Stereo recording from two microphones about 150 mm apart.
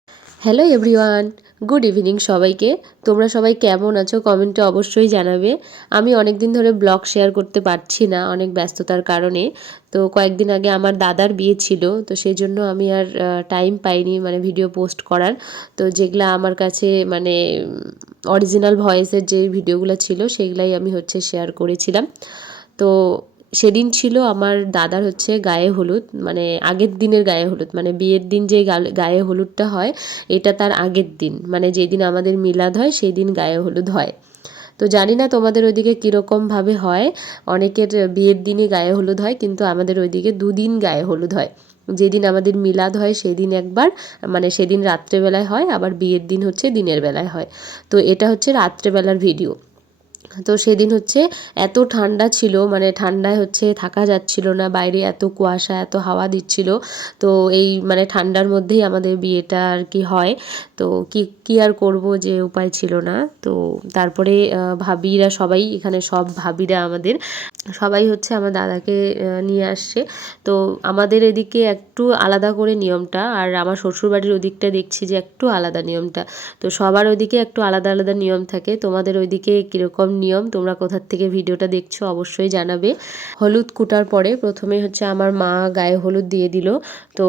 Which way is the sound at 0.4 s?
30° right (ahead or behind).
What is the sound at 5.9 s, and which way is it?
A woman's voice, 30° right (ahead or behind).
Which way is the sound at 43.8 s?
30° right (ahead or behind).